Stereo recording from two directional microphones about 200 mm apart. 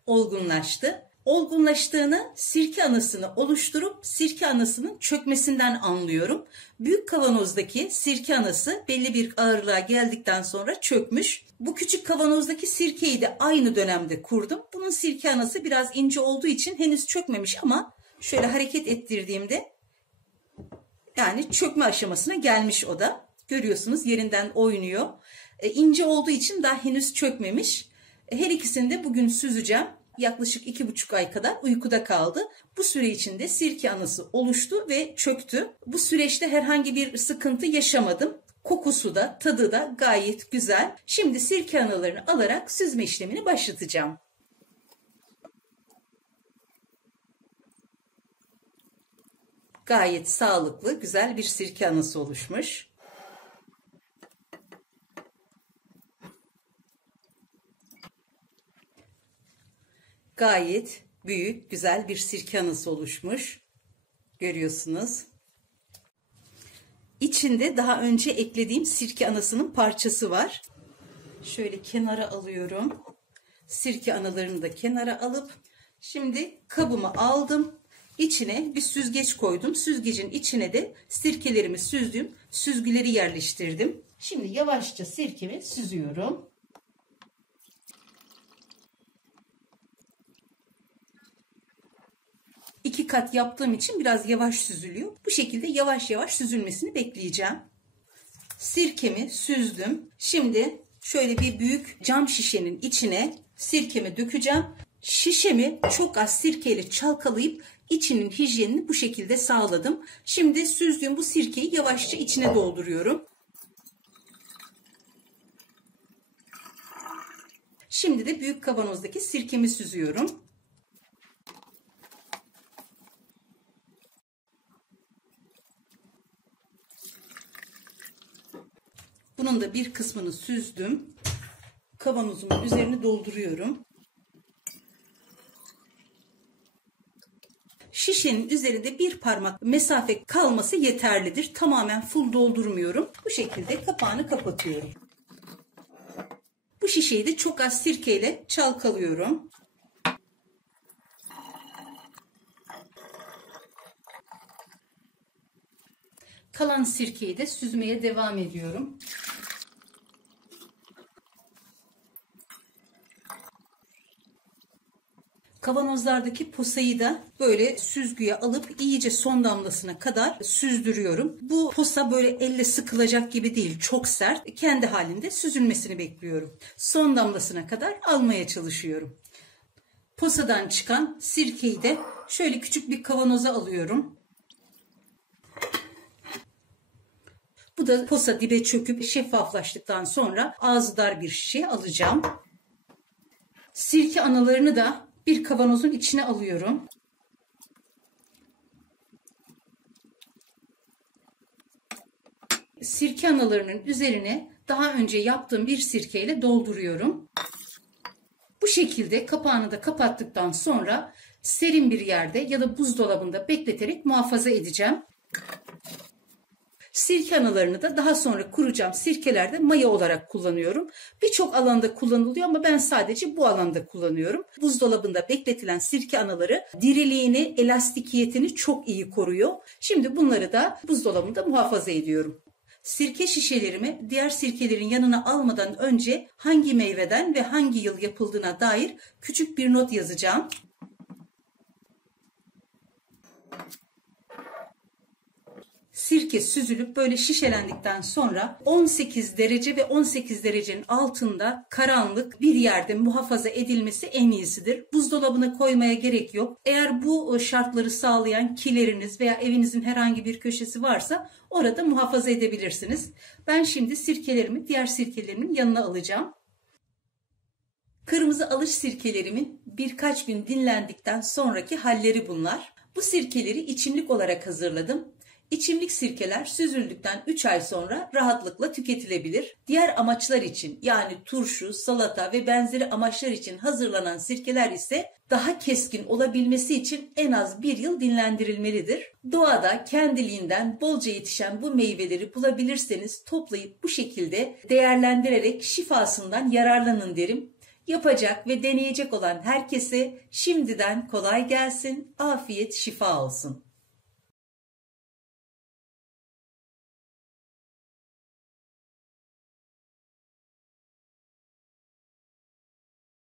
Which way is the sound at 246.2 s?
50° right (ahead or behind).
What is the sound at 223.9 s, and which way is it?
A woman's voice, 50° right (ahead or behind).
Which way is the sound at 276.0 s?
45° right (ahead or behind).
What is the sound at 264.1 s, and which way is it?
A woman's voice, 55° right (ahead or behind).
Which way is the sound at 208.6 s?
55° right (ahead or behind).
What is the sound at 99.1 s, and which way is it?
Speech, 50° right (ahead or behind).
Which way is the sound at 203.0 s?
55° right (ahead or behind).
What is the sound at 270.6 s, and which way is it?
Speech, 45° right (ahead or behind).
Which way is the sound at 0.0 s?
55° right (ahead or behind).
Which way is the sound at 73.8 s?
50° right (ahead or behind).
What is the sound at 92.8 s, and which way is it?
Speech, 55° right (ahead or behind).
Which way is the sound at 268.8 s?
45° right (ahead or behind).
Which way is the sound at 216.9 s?
50° right (ahead or behind).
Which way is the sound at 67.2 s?
45° right (ahead or behind).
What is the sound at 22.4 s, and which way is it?
Speech, 50° right (ahead or behind).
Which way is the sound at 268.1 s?
45° right (ahead or behind).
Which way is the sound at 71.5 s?
45° right (ahead or behind).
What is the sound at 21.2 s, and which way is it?
A woman's voice, 50° right (ahead or behind).